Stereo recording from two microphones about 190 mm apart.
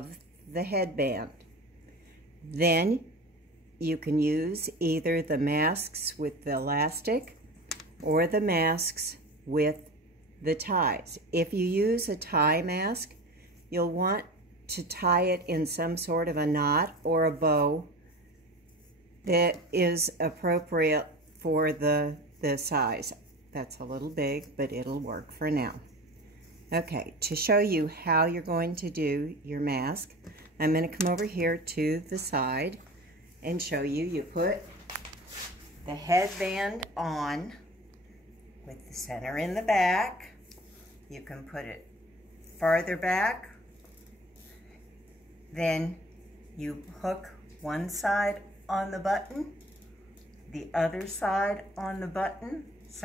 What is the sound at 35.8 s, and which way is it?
A woman's voice, 20° right (ahead or behind).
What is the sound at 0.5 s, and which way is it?
A woman's voice, 55° right (ahead or behind).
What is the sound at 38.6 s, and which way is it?
Speech, centre (ahead or behind).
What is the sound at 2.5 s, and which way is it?
A woman's voice, 55° right (ahead or behind).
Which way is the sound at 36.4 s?
5° right (ahead or behind).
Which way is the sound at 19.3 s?
55° right (ahead or behind).